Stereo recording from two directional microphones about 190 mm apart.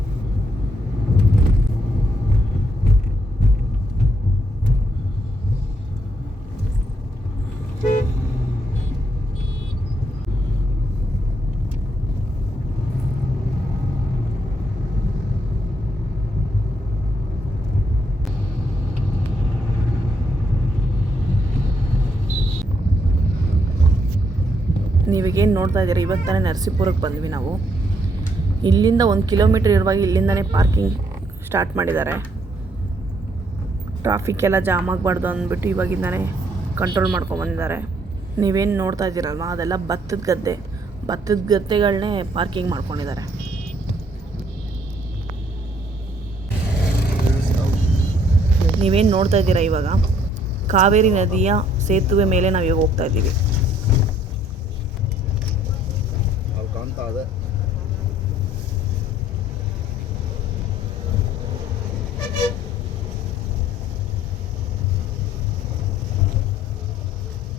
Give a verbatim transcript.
ನೀವೀಗೇನು ನೋಡ್ತಾ ಇದ್ದೀರಿ, ಇವತ್ತಾನೆ ನರಸೀಪುರಕ್ಕೆ ಬಂದ್ವಿ ನಾವು. ಇಲ್ಲಿಂದ ಒಂದು ಕಿಲೋಮೀಟ್ರ್ ಇರುವಾಗ ಇಲ್ಲಿಂದನೇ ಪಾರ್ಕಿಂಗ್ ಸ್ಟಾರ್ಟ್ ಮಾಡಿದ್ದಾರೆ. ಟ್ರಾಫಿಕ್ ಎಲ್ಲ ಜಾಮ್ ಆಗಬಾರ್ದು ಅಂದ್ಬಿಟ್ಟು ಇವಾಗಿಂದನೇ ಕಂಟ್ರೋಲ್ ಮಾಡ್ಕೊಂಬಂದಿದ್ದಾರೆ. ನೀವೇನು ನೋಡ್ತಾ ಇದ್ದೀರಲ್ವ, ಅದೆಲ್ಲ ಭತ್ತದ ಗದ್ದೆ. ಭತ್ತದ ಗದ್ದೆಗಳನ್ನೇ ಪಾರ್ಕಿಂಗ್ ಮಾಡ್ಕೊಂಡಿದ್ದಾರೆ. ನೀವೇನು ನೋಡ್ತಾ ಇದ್ದೀರಾ, ಇವಾಗ ಕಾವೇರಿ ನದಿಯ ಸೇತುವೆ ಮೇಲೆ ನಾವು ಇವಾಗ ಹೋಗ್ತಾ ಇದ್ದೀವಿ.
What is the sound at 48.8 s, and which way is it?
Speech, 30° right (ahead or behind).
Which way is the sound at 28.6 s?
20° right (ahead or behind).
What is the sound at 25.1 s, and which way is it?
Speech, 15° right (ahead or behind).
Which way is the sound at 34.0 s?
15° right (ahead or behind).